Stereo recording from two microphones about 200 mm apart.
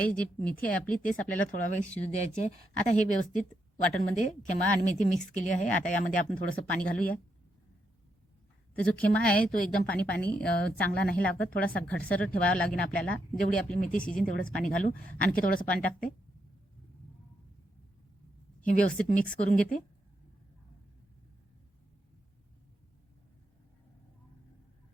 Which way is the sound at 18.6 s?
40° left (ahead or behind).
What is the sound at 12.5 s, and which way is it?
Speech, 5° left (ahead or behind).